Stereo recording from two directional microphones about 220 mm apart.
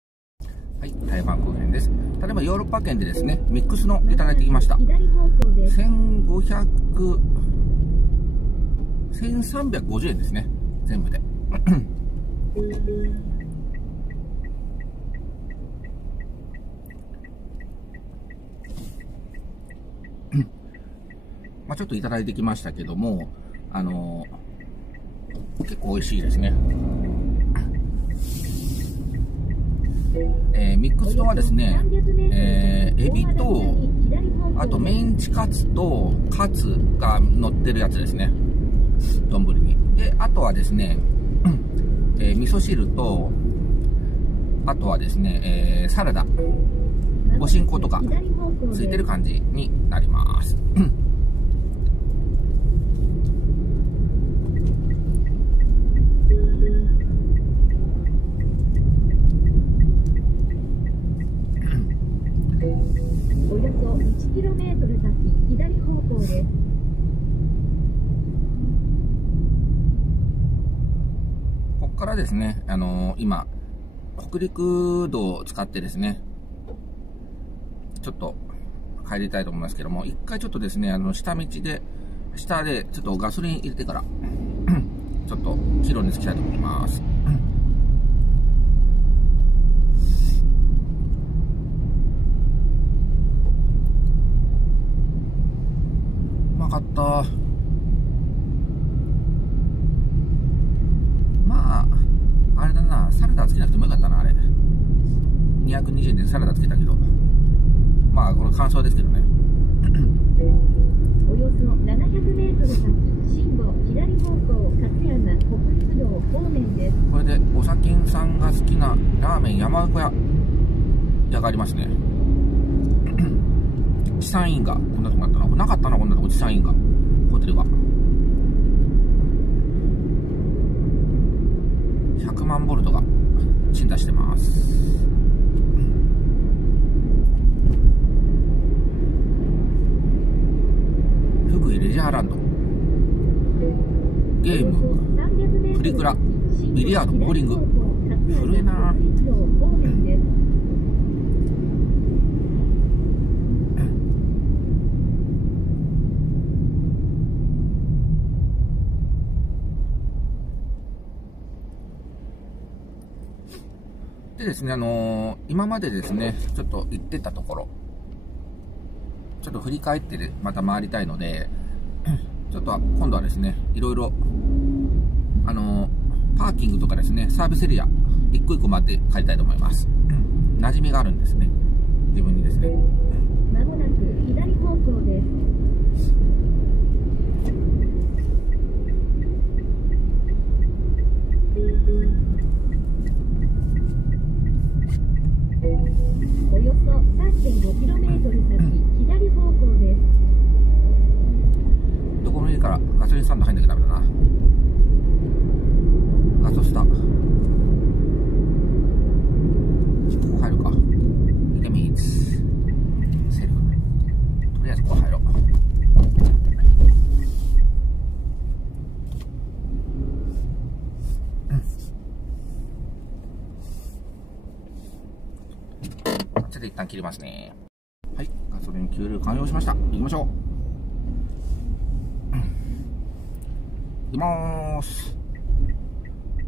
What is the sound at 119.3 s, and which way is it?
Vehicle, 10° left (ahead or behind).